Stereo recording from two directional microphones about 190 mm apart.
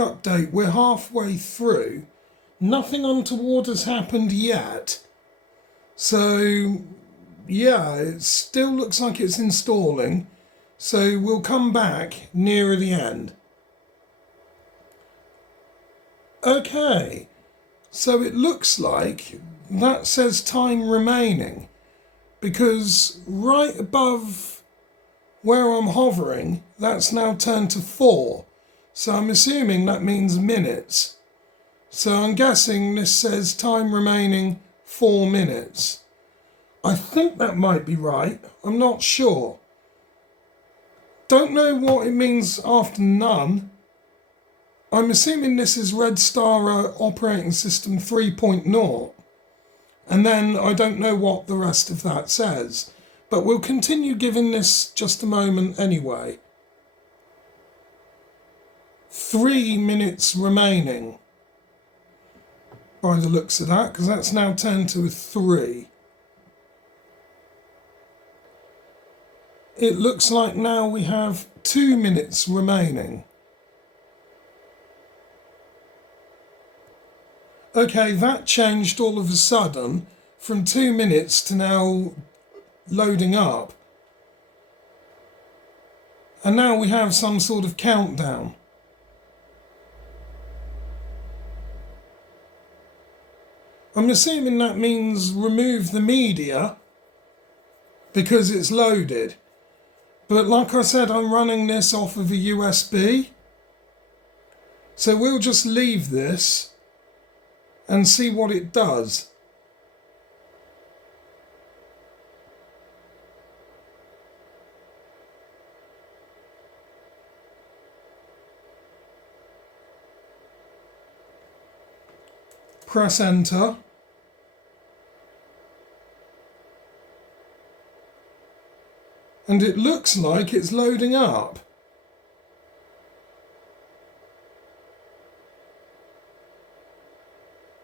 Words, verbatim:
Update, we're halfway through. Nothing untoward has happened yet. So, yeah, it still looks like it's installing. So we'll come back nearer the end. Okay, so it looks like that says time remaining, because right above where I'm hovering, that's now turned to four. So I'm assuming that means minutes. So I'm guessing this says time remaining four minutes. I think that might be right. I'm not sure. Don't know what it means after none. I'm assuming this is Red Star Operating System three point oh. And then I don't know what the rest of that says. But we'll continue giving this just a moment anyway. Three minutes remaining. By the looks of that, because that's now turned to a three. It looks like now we have two minutes remaining. Okay, that changed all of a sudden from two minutes to now loading up. And now we have some sort of countdown. I'm assuming that means remove the media because it's loaded. But like I said, I'm running this off of a U S B. So we'll just leave this and see what it does. Press enter. And it looks like it's loading up.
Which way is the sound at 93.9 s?
40° left (ahead or behind).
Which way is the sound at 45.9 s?
40° left (ahead or behind).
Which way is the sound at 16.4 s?
30° left (ahead or behind).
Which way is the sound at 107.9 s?
45° left (ahead or behind).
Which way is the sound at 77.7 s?
40° left (ahead or behind).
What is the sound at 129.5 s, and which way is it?
Speech, 40° left (ahead or behind).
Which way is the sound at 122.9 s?
50° left (ahead or behind).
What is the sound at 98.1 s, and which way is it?
Speech, 40° left (ahead or behind).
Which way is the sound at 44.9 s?
40° left (ahead or behind).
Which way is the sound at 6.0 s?
45° left (ahead or behind).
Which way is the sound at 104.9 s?
45° left (ahead or behind).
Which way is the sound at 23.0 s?
35° left (ahead or behind).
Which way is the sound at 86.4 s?
35° left (ahead or behind).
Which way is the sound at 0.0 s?
40° left (ahead or behind).